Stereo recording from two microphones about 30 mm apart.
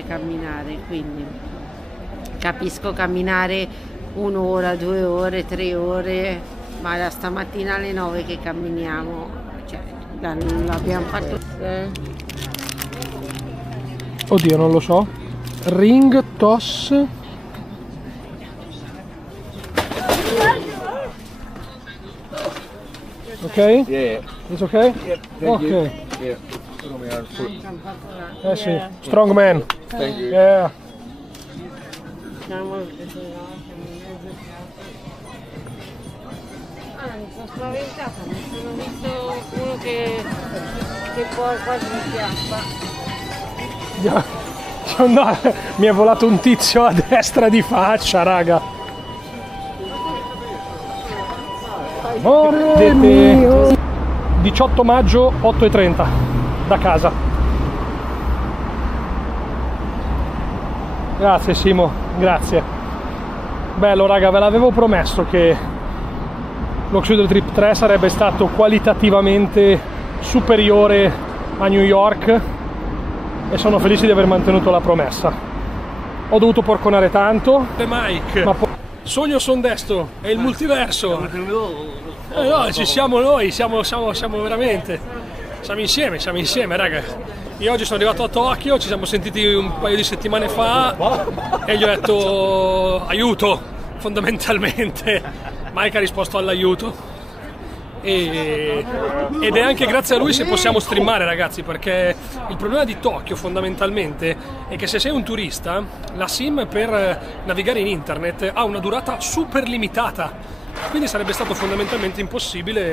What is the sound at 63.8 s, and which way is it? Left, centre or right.
A man's voice, right.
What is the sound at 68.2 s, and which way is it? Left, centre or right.
Speech, right.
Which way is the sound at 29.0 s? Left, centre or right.
Centre.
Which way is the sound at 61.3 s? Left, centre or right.
Right.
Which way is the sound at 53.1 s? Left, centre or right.
Centre.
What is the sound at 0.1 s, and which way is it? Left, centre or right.
Speech, centre.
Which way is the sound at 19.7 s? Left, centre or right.
Centre.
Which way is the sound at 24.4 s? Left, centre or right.
Centre.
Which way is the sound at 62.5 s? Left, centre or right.
Right.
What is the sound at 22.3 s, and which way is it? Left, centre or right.
Vehicle, centre.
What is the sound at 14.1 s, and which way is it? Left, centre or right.
Speech, centre.